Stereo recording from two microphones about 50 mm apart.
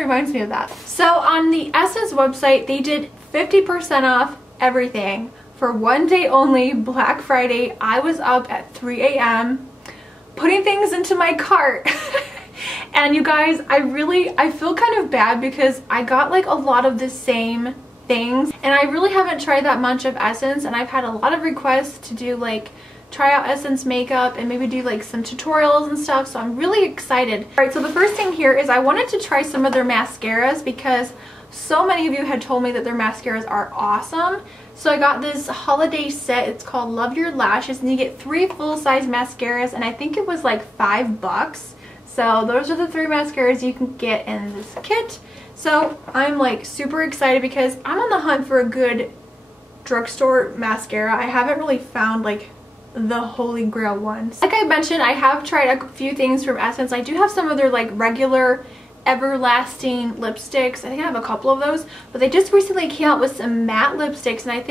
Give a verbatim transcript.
Reminds me of that. So on the Essence website, they did fifty percent off everything for one day only, Black Friday. I was up at three A M putting things into my cart. And you guys, I really, I feel kind of bad because I got like a lot of the same things, and I really haven't tried that much of Essence, and I've had a lot of requests to do like try out Essence makeup and maybe do like some tutorials and stuff, so I'm really excited. Alright, so the first thing here is I wanted to try some of their mascaras because so many of you had told me that their mascaras are awesome. So I got this holiday set, it's called Love Your Lashes, and you get three full-size mascaras, and I think it was like five bucks. So those are the three mascaras you can get in this kit. So I'm like super excited because I'm on the hunt for a good drugstore mascara. I haven't really found like the holy grail ones. Like I mentioned, I have tried a few things from Essence. I do have some of their like regular everlasting lipsticks. I think I have a couple of those, but they just recently came out with some matte lipsticks, and I think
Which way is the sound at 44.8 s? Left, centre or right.
Centre.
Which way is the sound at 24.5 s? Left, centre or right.
Centre.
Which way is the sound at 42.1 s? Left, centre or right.
Centre.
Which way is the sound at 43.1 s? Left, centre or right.
Centre.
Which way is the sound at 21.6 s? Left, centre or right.
Centre.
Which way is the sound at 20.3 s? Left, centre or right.
Centre.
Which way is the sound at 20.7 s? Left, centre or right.
Centre.